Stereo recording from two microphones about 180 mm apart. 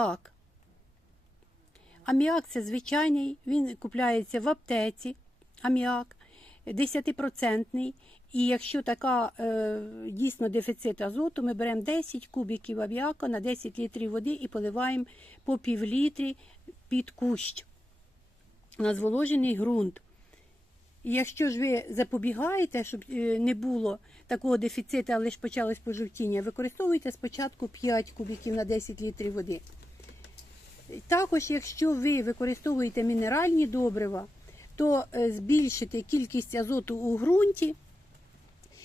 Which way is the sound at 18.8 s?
10° left (ahead or behind).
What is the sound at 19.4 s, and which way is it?
Speech, 10° left (ahead or behind).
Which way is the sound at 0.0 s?
5° left (ahead or behind).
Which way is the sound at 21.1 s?
15° left (ahead or behind).